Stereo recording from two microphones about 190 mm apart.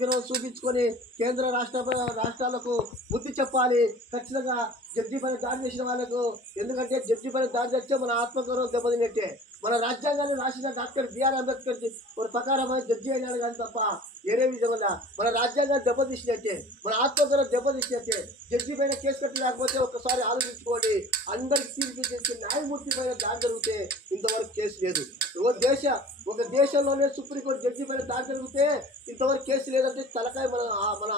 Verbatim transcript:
చూపించుకొని కేంద్ర రాష్ట్ర రాష్ట్రాలకు బుద్ధి చెప్పాలి. ఖచ్చితంగా జడ్జి పైన దాడి చేసిన వాళ్ళకు, ఎందుకంటే జడ్జి పైన దాడి చేస్తే మన ఆత్మగౌరవం దెబ్బతిన్నట్టే. మన రాజ్యాంగాన్ని రాసిన డాక్టర్ బిఆర్ అంబేద్కర్ ప్రకారం జడ్జి అయినాడు కానీ తప్ప వేరే విధంగా మన రాజ్యాంగాన్ని దెబ్బతీసినట్టే, మన ఆత్మగౌరవం దెబ్బతీసినట్టే. జడ్జి పైన కేసు కట్టి లేకపోతే ఒక్కసారి ఆలోచించుకోండి. అందరికి తీర్పు చేసే న్యాయమూర్తి పైన దాడి జరిగితే ఇంతవరకు కేసు లేదు. ఒక దేశ ఒక దేశంలోనే సుప్రీంకోర్టు జడ్జి పైన దాడి జరిగితే ఇంతవరకు కేసు లేదంటే తలకాయ మన మన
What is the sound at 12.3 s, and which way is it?
A man's voice, 45° right (ahead or behind).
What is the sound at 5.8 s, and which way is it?
Speech, 35° right (ahead or behind).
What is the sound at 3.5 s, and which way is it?
Speech, 25° right (ahead or behind).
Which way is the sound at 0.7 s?
30° right (ahead or behind).